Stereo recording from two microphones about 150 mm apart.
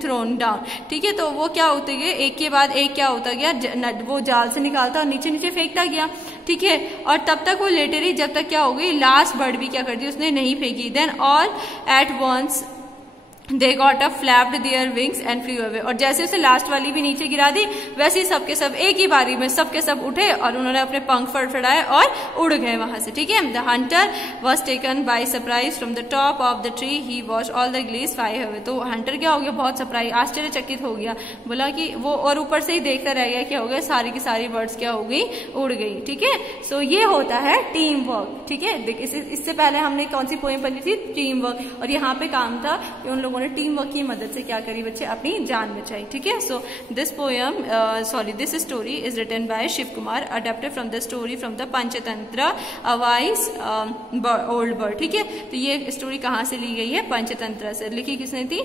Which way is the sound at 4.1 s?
15° right (ahead or behind).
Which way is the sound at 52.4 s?
Centre (ahead or behind).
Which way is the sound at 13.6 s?
Centre (ahead or behind).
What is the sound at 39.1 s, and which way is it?
A woman's voice, 20° right (ahead or behind).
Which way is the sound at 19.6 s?
5° right (ahead or behind).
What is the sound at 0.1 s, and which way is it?
A woman's voice, centre (ahead or behind).